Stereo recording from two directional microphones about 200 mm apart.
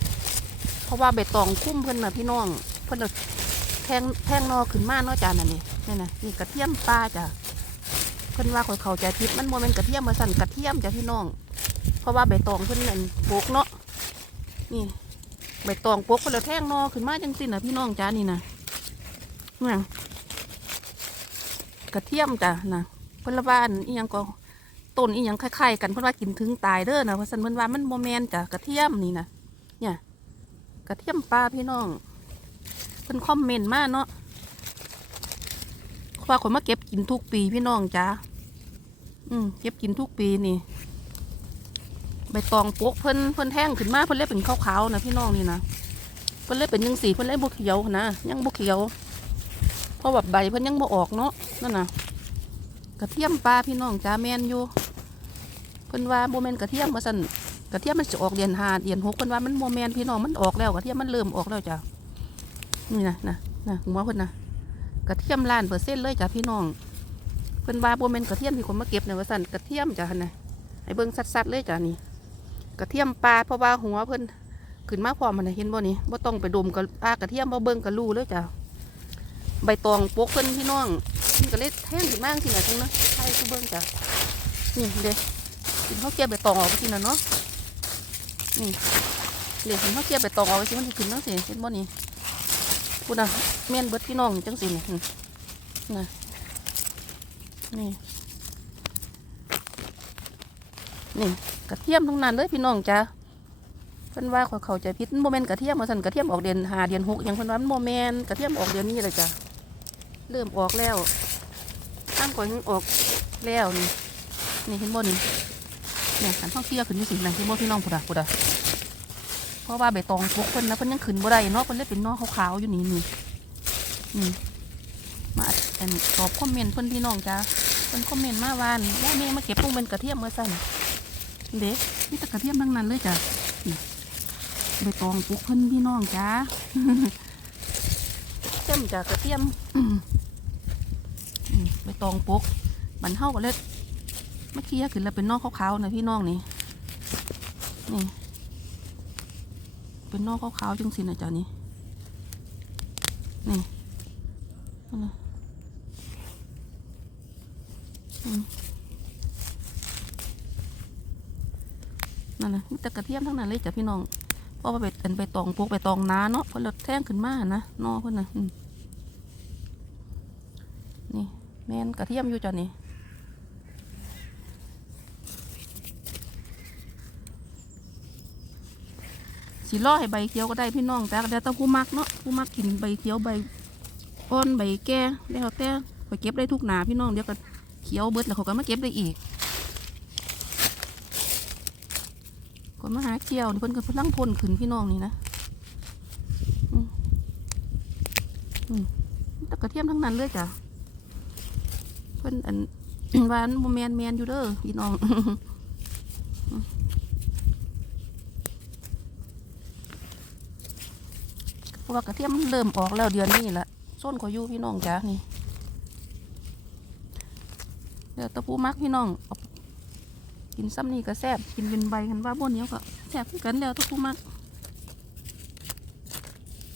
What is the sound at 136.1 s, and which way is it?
Speech, 10° right (ahead or behind).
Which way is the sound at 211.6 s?
Centre (ahead or behind).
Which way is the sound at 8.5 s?
5° right (ahead or behind).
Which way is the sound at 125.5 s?
60° left (ahead or behind).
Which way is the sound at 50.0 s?
5° right (ahead or behind).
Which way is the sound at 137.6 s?
50° left (ahead or behind).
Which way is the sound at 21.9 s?
Centre (ahead or behind).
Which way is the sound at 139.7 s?
20° left (ahead or behind).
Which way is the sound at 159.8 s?
15° right (ahead or behind).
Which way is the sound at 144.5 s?
5° right (ahead or behind).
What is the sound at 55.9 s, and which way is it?
Speech, centre (ahead or behind).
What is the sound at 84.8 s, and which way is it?
Speech, centre (ahead or behind).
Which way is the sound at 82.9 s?
40° left (ahead or behind).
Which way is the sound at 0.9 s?
Centre (ahead or behind).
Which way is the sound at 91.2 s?
5° right (ahead or behind).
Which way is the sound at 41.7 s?
10° left (ahead or behind).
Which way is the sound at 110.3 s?
20° left (ahead or behind).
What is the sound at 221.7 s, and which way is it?
Speech, 10° left (ahead or behind).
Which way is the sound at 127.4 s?
60° left (ahead or behind).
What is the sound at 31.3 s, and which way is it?
Speech, 15° left (ahead or behind).